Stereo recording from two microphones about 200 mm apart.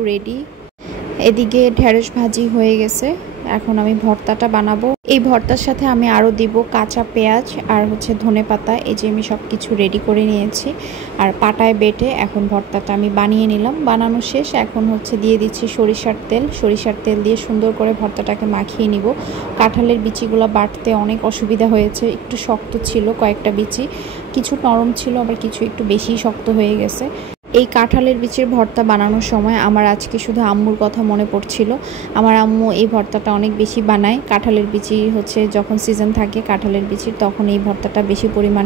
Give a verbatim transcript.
Ready. এদিকে ঢেঁড়স ভাজি হয়ে গেছে, এখন আমি ভর্তাটা বানাবো। এই ভর্তার সাথে আমি আরও দিব কাঁচা পেঁয়াজ আর হচ্ছে ধনেপাতা। এই যে আমি সব কিছু রেডি করে নিয়েছি আর পাটায় বেটে এখন ভর্তাটা আমি বানিয়ে নিলাম। বানানো শেষ, এখন হচ্ছে দিয়ে দিচ্ছি সরিষার তেল। সরিষার তেল দিয়ে সুন্দর করে ভর্তাটাকে মাখিয়ে নিব। কাঁঠালের বিচিগুলো বাটতে অনেক অসুবিধা হয়েছে, একটু শক্ত ছিল কয়েকটা বিচি, কিছু নরম ছিল আবার কিছু একটু বেশি শক্ত হয়ে গেছে। এই কাঁঠালের বিচির ভর্তা বানানোর সময় আমার আজকে শুধু আম্মুর কথা মনে পড়ছিল। আমার আম্মু এই ভর্তাটা অনেক বেশি বানায়। কাঁঠালের বিচি হচ্ছে যখন সিজন থাকে কাঁঠালের বিচির, তখন এই ভর্তাটা বেশি পরিমাণ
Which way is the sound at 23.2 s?
30° right (ahead or behind).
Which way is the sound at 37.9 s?
35° right (ahead or behind).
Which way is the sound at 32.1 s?
35° right (ahead or behind).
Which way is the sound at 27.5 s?
35° right (ahead or behind).